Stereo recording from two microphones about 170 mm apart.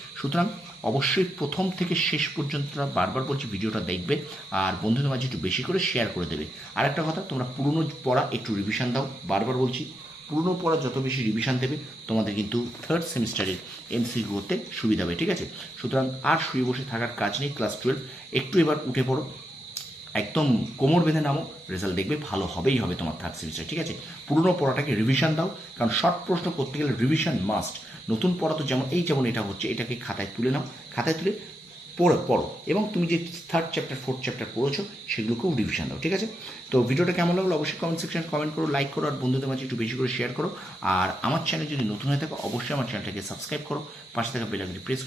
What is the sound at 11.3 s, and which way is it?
Speech, centre (ahead or behind).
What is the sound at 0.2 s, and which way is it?
Speech, 5° left (ahead or behind).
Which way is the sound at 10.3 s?
15° right (ahead or behind).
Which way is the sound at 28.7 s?
10° left (ahead or behind).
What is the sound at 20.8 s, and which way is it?
Speech, 5° left (ahead or behind).